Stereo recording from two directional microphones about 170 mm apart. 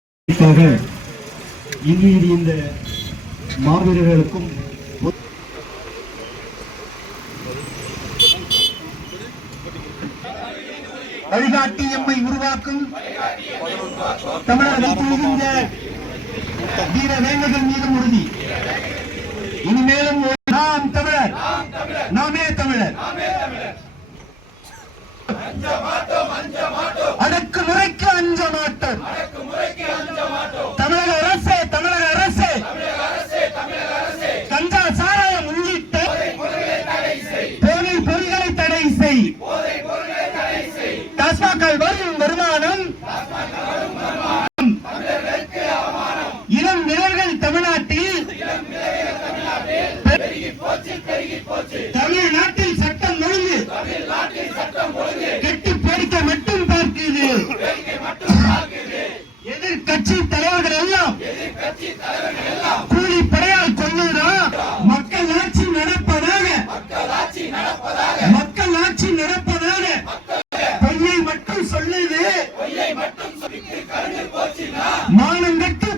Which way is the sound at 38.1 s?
5° right (ahead or behind).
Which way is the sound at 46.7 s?
20° right (ahead or behind).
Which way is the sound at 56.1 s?
10° right (ahead or behind).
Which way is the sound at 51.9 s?
40° right (ahead or behind).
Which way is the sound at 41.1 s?
Centre (ahead or behind).